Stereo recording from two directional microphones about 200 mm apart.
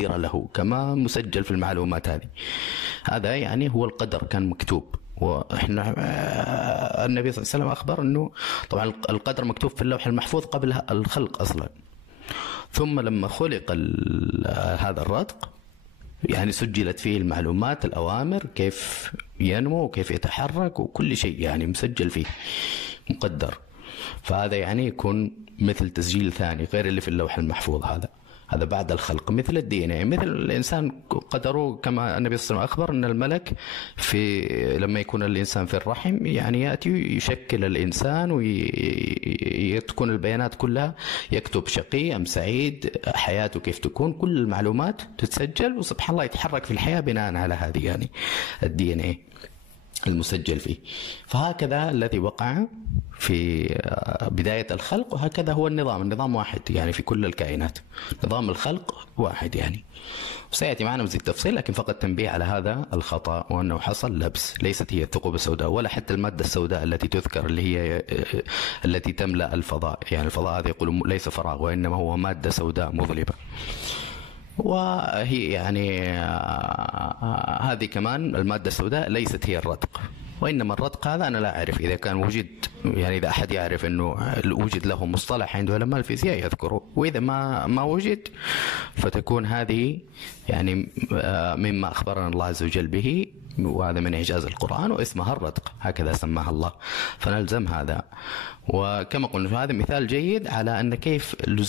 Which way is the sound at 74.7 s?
35° left (ahead or behind).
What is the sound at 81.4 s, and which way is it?
Speech, 45° left (ahead or behind).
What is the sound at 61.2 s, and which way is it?
Speech, 35° left (ahead or behind).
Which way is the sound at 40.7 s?
40° left (ahead or behind).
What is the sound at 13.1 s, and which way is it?
Speech, 40° left (ahead or behind).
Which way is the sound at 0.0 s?
35° left (ahead or behind).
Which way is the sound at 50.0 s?
35° left (ahead or behind).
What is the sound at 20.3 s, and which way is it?
Speech, 40° left (ahead or behind).